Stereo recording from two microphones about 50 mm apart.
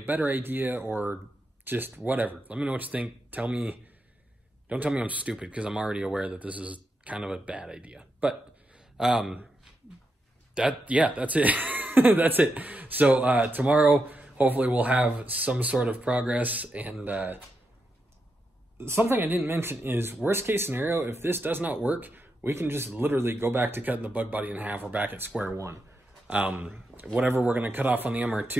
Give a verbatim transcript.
better idea or just whatever. Let me know what you think. Tell me, don't tell me I'm stupid, because I'm already aware that this is kind of a bad idea. But um, that, yeah, that's it. That's it. So uh, tomorrow, hopefully we'll have some sort of progress. And uh, something I didn't mention is, worst case scenario, if this does not work, we can just literally go back to cutting the bug body in half. We're back at square one. Um, whatever we're going to cut off on the M R two.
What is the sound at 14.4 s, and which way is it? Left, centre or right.
Speech, right.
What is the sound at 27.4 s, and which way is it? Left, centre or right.
Speech, right.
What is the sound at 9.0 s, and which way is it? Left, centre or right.
Speech, centre.